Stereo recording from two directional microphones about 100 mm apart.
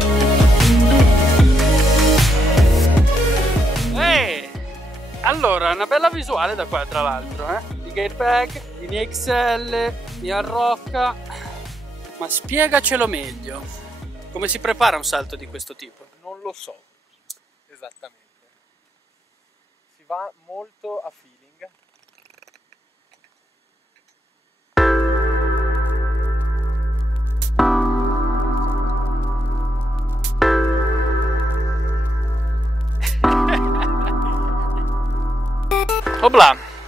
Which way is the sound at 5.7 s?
Centre (ahead or behind).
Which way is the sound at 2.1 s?
Centre (ahead or behind).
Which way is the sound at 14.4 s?
10° right (ahead or behind).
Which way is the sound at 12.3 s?
20° right (ahead or behind).